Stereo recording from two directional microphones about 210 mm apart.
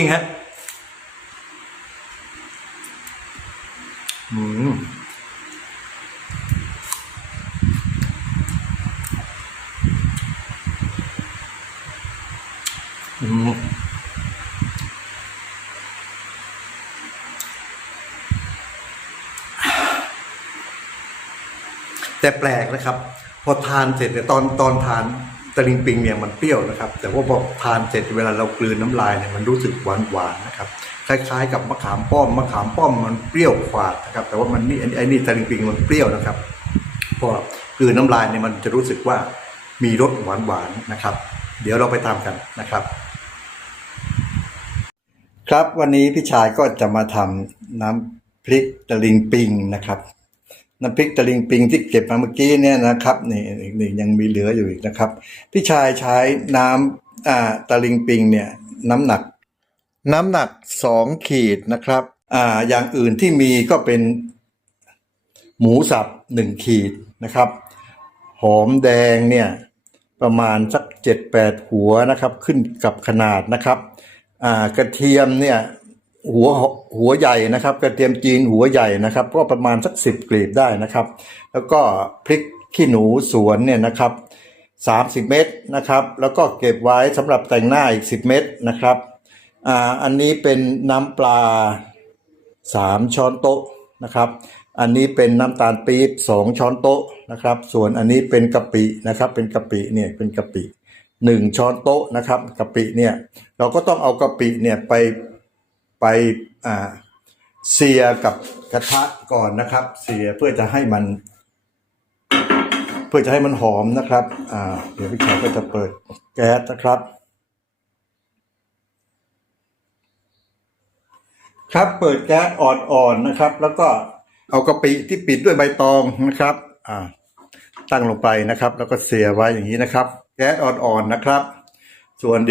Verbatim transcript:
ฮะอืมอืมแต่แปลกนะครับพอทานเสร็จแต่ตอนตอนทานตะลิงปิงเนี่ยมันเปรี้ยวนะครับแต่ว่าพอทานเสร็จเวลาเรากลืนน้ำลายเนี่ยมันรู้สึกหวานหวานนะครับคล้ายๆกับมะขามป้อมมะขามป้อมมันเปรี้ยวขวาดนะครับแต่ว่ามันนี่ไอ้นี่ตะลิงปิงมันเปรี้ยวนะครับพอกลืนน้ำลายเนี่ยมันจะรู้สึกว่ามีรสหวานหวานนะครับเดี๋ยวเราไปตามกันนะครับครับวันนี้พี่ชายก็จะมาทำน้ำพริกตะลิงปิงนะครับน้ำพริกตะลิงปิงที่เก็บมาเมื่อกี้เนี่ยนะครับนี่นี่ยังมีเหลืออยู่อีกนะครับพี่ชายใช้น้ำอ่าตะลิงปิงเนี่ยน้ำหนักน้ำหนักสองขีดนะครับอ่าอย่างอื่นที่มีก็เป็นหมูสับหนึ่งขีดนะครับหอมแดงเนี่ยประมาณสักเจ็ดแปดหัวนะครับขึ้นกับขนาดนะครับอ่ากระเทียมเนี่ยหัวหัวใหญ่นะครับกระเทียมจีนหัวใหญ่นะครับก็ประมาณสักสิบกลีบได้นะครับแล้วก็พริกขี้หนูสวนเนี่ยนะครับสามสิบเม็ดนะครับแล้วก็เก็บไว้สำหรับแต่งหน้าอีกสิบเม็ดนะครับอ่าอันนี้เป็นน้ำปลาสามช้อนโต๊ะนะครับอันนี้เป็นน้ำตาลปี๊บสองช้อนโต๊ะนะครับส่วนอันนี้เป็นกะปินะครับเป็นกะปิเนี่ยเป็นกะปิหนึ่งช้อนโต๊ะนะครับกะปิเนี่ยเราก็ต้องเอากะปิเนี่ยไปไปอ่าเสียกับกระทะก่อนนะครับเสียเพื่อจะให้มันเพื่อจะให้มันหอมนะครับอ่าเดี๋ยวพี่ชายก็จะเปิดแก๊สนะครับครับเปิดแก๊สอ่อนๆนะครับแล้วก็เอากะปิที่ปิดด้วยใบตองนะครับอ่าตั้งลงไปนะครับแล้วก็เสียไว้อย่างนี้นะครับแก๊สอ่อนๆนะครับส่วน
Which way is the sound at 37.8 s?
Centre (ahead or behind).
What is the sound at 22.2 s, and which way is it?
A man's voice, centre (ahead or behind).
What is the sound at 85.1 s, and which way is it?
Speech, 5° right (ahead or behind).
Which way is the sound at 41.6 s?
Centre (ahead or behind).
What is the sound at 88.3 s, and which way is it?
Speech, 5° right (ahead or behind).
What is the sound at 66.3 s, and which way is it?
Speech, centre (ahead or behind).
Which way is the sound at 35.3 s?
Centre (ahead or behind).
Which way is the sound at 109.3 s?
45° left (ahead or behind).